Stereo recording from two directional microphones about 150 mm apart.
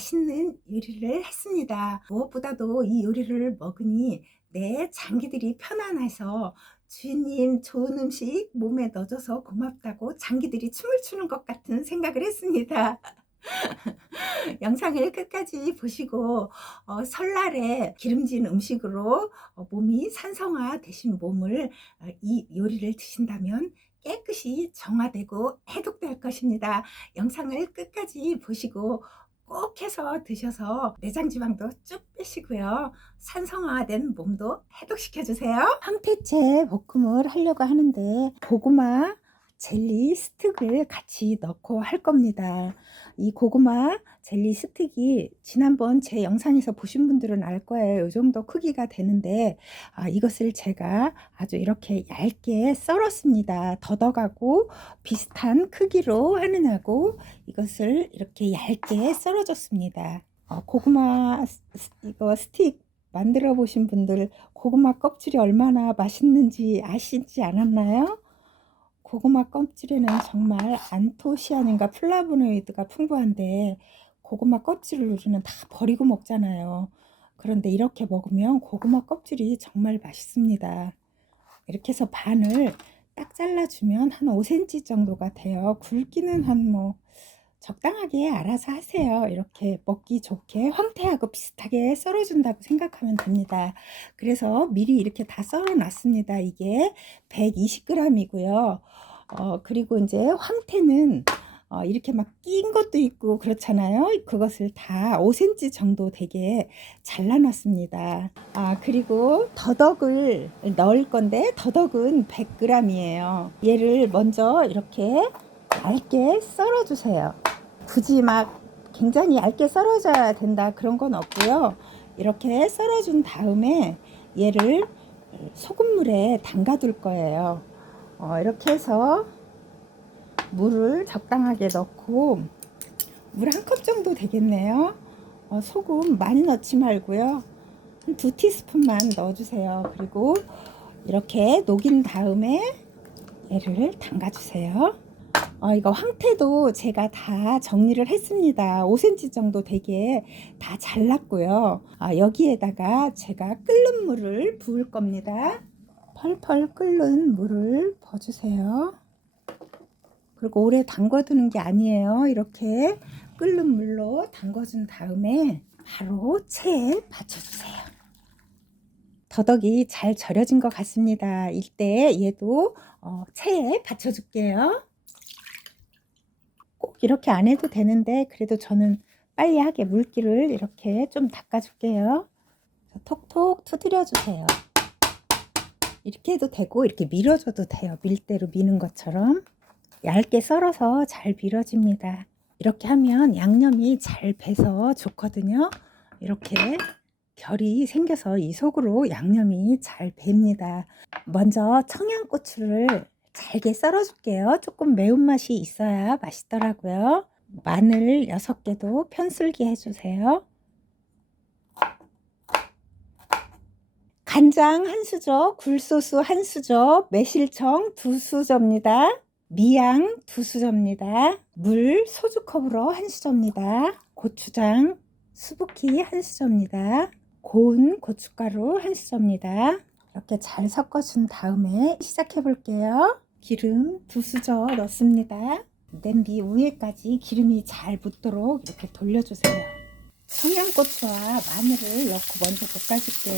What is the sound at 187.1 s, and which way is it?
Speech, 35° left (ahead or behind).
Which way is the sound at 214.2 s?
Centre (ahead or behind).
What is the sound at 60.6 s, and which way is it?
Speech, 35° right (ahead or behind).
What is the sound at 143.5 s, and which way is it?
Speech, 40° right (ahead or behind).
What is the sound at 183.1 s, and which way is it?
Speech, 35° right (ahead or behind).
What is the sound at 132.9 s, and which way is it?
Speech, 60° right (ahead or behind).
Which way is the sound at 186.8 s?
20° left (ahead or behind).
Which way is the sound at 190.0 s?
5° left (ahead or behind).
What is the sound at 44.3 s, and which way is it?
Speech, 15° left (ahead or behind).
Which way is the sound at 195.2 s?
30° left (ahead or behind).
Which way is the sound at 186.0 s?
40° right (ahead or behind).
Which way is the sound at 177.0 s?
5° left (ahead or behind).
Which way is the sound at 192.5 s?
30° left (ahead or behind).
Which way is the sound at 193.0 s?
40° left (ahead or behind).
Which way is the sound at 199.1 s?
5° left (ahead or behind).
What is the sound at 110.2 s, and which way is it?
Speech, 40° right (ahead or behind).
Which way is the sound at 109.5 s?
25° right (ahead or behind).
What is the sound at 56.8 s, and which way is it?
Speech, 50° right (ahead or behind).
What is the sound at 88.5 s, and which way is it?
Speech, 50° right (ahead or behind).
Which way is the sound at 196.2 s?
5° left (ahead or behind).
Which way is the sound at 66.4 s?
45° right (ahead or behind).